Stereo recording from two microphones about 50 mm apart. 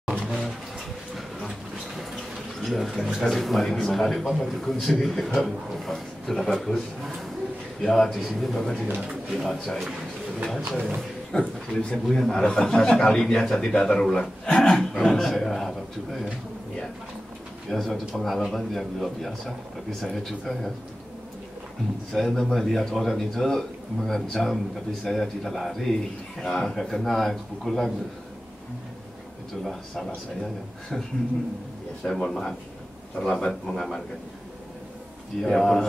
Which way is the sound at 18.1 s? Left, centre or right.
Centre.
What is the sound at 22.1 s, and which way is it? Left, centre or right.
A man's voice, centre.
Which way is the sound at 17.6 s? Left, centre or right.
Centre.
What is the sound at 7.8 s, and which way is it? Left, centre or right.
A man's voice, centre.